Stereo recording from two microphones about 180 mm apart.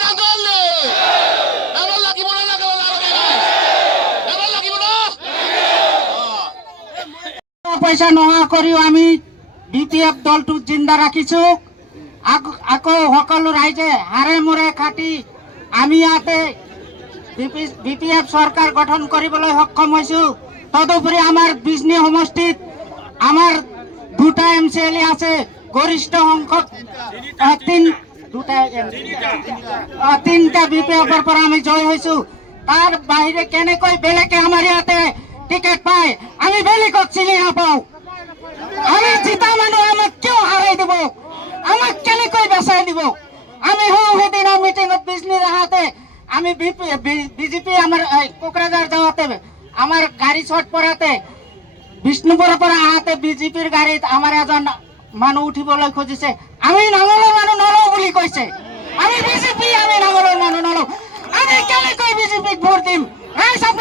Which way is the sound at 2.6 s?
10° left (ahead or behind).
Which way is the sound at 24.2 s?
40° right (ahead or behind).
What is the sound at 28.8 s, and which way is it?
A woman's voice, 70° left (ahead or behind).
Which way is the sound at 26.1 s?
40° right (ahead or behind).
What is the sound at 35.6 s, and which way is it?
Speech, 40° right (ahead or behind).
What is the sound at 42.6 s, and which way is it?
Speech, 35° right (ahead or behind).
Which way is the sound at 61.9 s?
35° right (ahead or behind).